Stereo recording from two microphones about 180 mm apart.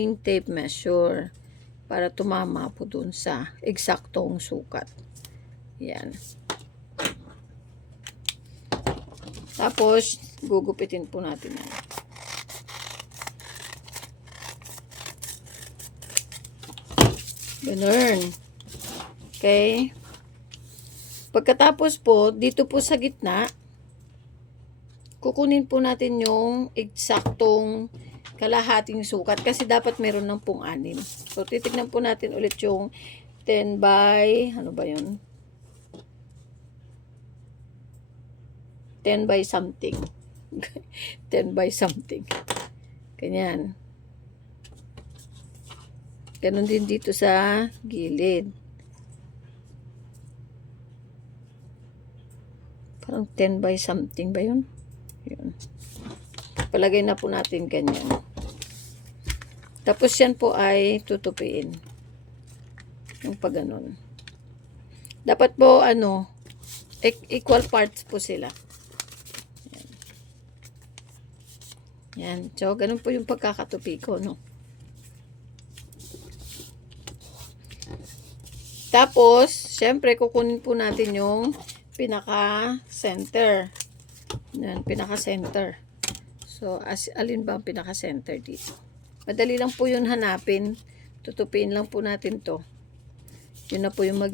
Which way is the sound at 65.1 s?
60° left (ahead or behind).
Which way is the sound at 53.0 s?
40° left (ahead or behind).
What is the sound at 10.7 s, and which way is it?
Speech, 60° left (ahead or behind).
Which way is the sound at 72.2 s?
60° left (ahead or behind).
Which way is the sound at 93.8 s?
55° left (ahead or behind).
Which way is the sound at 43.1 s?
55° left (ahead or behind).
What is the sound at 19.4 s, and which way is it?
Speech, 60° left (ahead or behind).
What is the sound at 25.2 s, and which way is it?
Speech, 65° left (ahead or behind).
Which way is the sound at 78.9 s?
55° left (ahead or behind).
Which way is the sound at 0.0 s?
55° left (ahead or behind).